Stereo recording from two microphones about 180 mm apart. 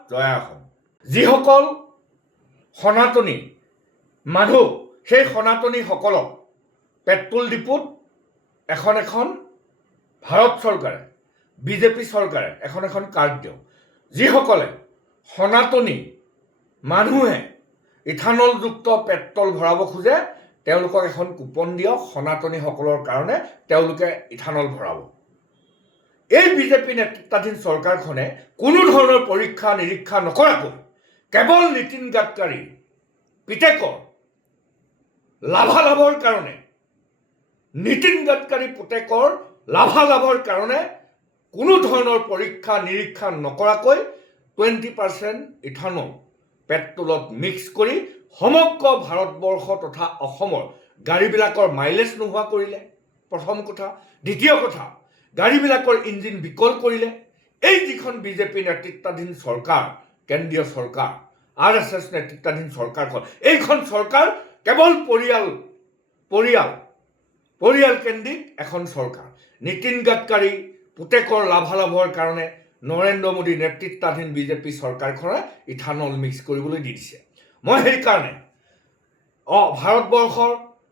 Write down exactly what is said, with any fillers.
জয় অসম। যিসকল সনাতনী মানুহ, সেই সনাতনীসকলক পেট্ৰল ডিপুত এখন এখন ভাৰত চৰকাৰে, বিজেপি চৰকাৰে এখন এখন কাৰ্ড দিওঁ। যিসকলে সনাতনী মানুহে ইথানলযুক্ত পেট্ৰল ভৰাব খোজে, তেওঁলোকক এখন কুপন দিয়ক সনাতনীসকলৰ কাৰণে, তেওঁলোকে ইথানল ভৰাব। এই বিজেপি নেতৃত্বাধীন চৰকাৰখনে কোনো ধৰণৰ পৰীক্ষা নিৰীক্ষা নকৰাকৈ কেৱল নীতিন গাডকাৰী পিতেকৰ লাভালাভৰ কাৰণে, নীতিন গাডকাৰী পুতেকৰ লাভালাভৰ কাৰণে কোনো ধৰণৰ পৰীক্ষা নিৰীক্ষা নকৰাকৈ টুৱেণ্টি পাৰ্চেণ্ট ইথানল পেট্ৰলত মিক্স কৰি সমগ্ৰ ভাৰতবৰ্ষ তথা অসমৰ গাড়ীবিলাকৰ মাইলেজ নোহোৱা কৰিলে, প্ৰথম কথা। দ্বিতীয় কথা, গাড়ীবিলাকৰ ইঞ্জিন বিকল কৰিলে। এই যিখন বিজেপি নেতৃত্বাধীন চৰকাৰ, কেন্দ্ৰীয় চৰকাৰ, আৰ এছ এছ নেতৃত্বাধীন চৰকাৰখন, এইখন চৰকাৰ কেৱল পৰিয়াল পৰিয়াল পৰিয়ালকেন্দ্ৰিক এখন চৰকাৰ। নীতিন গাডকাৰী পুতেকৰ লাভালাভৰ কাৰণে নৰেন্দ্ৰ মোদী নেতৃত্বাধীন বিজেপি চৰকাৰখনে ইথানল মিক্স কৰিবলৈ দি দিছে। মই সেইকাৰণে অঁ ভাৰতবৰ্ষৰ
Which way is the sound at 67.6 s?
15° left (ahead or behind).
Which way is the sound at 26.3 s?
15° left (ahead or behind).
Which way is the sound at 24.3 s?
20° left (ahead or behind).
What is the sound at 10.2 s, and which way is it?
Speech, 15° left (ahead or behind).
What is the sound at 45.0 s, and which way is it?
Speech, 20° left (ahead or behind).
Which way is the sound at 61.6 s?
15° left (ahead or behind).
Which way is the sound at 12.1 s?
15° left (ahead or behind).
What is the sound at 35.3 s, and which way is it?
A man's voice, 15° left (ahead or behind).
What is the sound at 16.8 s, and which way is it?
Speech, 15° left (ahead or behind).